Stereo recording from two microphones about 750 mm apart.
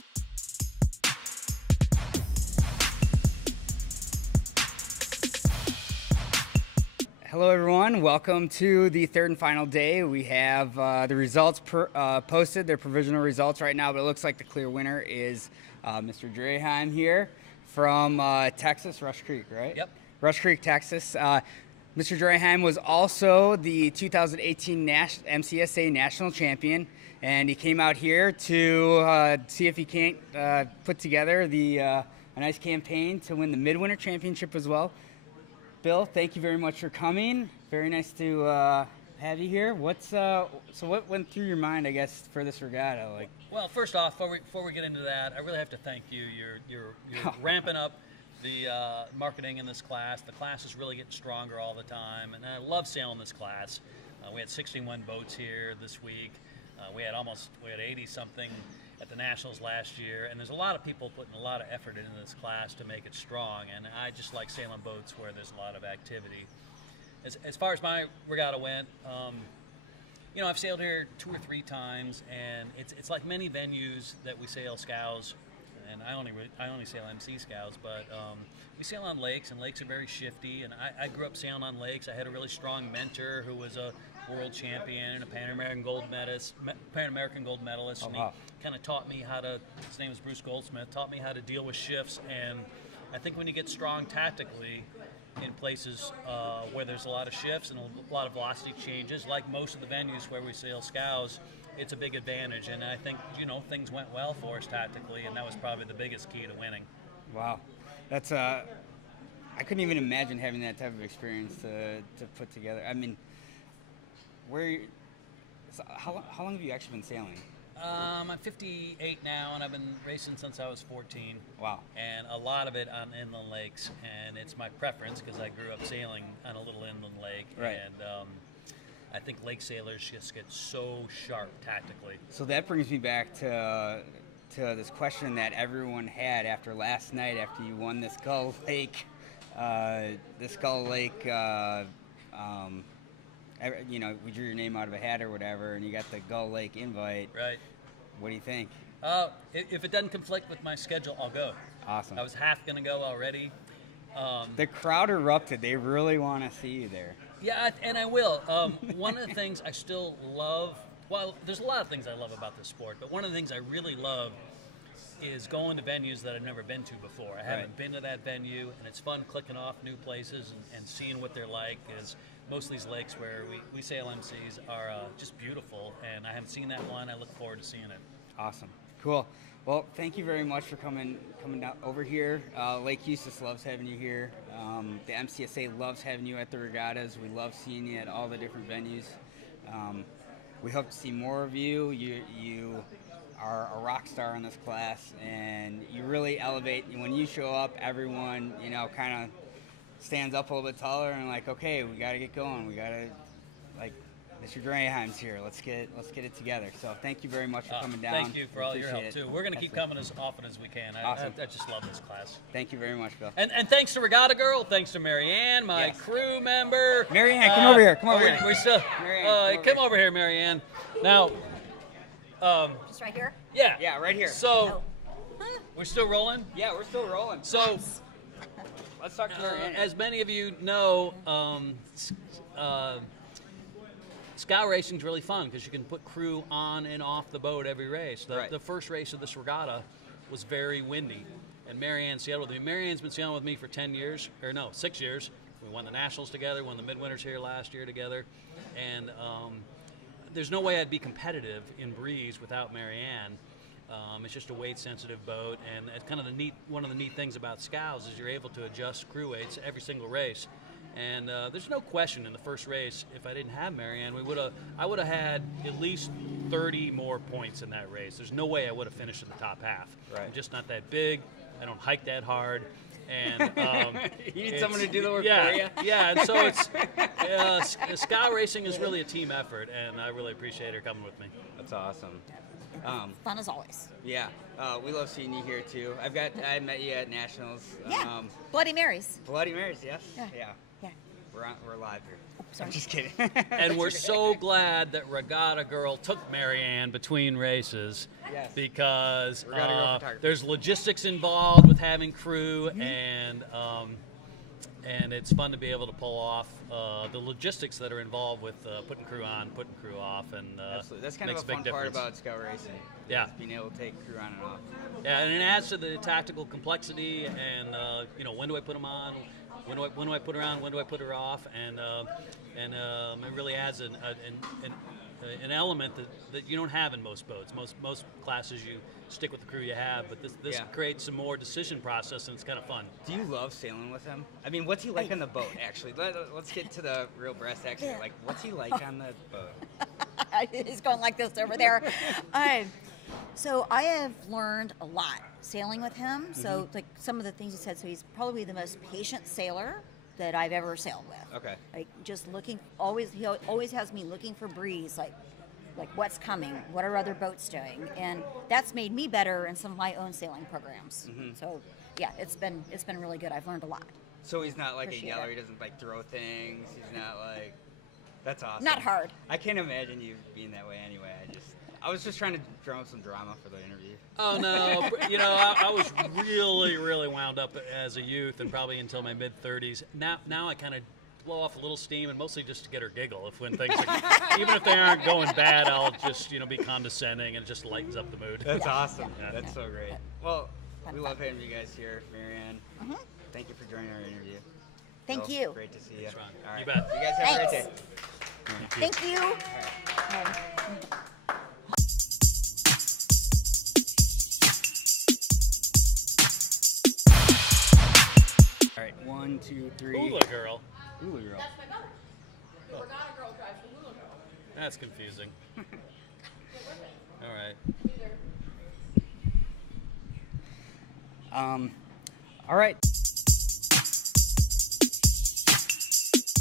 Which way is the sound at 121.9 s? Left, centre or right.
Right.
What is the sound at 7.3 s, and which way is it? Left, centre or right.
Speech, left.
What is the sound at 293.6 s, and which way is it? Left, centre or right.
Speech, right.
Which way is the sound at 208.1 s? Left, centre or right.
Right.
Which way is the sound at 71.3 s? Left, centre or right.
Right.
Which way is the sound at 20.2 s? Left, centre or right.
Left.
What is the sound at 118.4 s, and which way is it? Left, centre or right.
Speech, right.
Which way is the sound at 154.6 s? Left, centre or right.
Left.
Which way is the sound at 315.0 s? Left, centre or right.
Right.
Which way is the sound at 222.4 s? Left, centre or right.
Right.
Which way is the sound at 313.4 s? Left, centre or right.
Left.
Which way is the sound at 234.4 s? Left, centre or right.
Right.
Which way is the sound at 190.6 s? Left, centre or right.
Left.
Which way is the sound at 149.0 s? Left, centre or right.
Right.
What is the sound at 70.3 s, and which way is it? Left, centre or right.
Speech, right.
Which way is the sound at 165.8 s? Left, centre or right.
Right.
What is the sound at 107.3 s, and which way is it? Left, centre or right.
A man's voice, left.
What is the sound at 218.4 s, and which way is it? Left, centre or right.
A man's voice, right.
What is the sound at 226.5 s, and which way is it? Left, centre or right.
Speech, left.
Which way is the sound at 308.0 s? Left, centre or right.
Right.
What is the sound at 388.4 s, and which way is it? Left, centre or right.
Speech, left.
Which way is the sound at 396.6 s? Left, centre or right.
Right.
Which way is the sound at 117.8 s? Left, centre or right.
Right.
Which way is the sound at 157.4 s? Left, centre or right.
Right.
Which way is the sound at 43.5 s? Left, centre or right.
Right.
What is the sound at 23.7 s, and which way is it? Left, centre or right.
Speech, left.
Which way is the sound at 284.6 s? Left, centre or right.
Left.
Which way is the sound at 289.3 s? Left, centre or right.
Left.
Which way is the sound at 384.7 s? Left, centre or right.
Right.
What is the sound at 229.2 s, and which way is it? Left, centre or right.
A man's voice, right.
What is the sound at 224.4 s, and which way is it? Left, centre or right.
Speech, right.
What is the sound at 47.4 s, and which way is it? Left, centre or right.
A man's voice, right.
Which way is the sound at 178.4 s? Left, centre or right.
Left.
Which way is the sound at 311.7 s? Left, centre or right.
Left.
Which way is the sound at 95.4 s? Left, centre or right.
Right.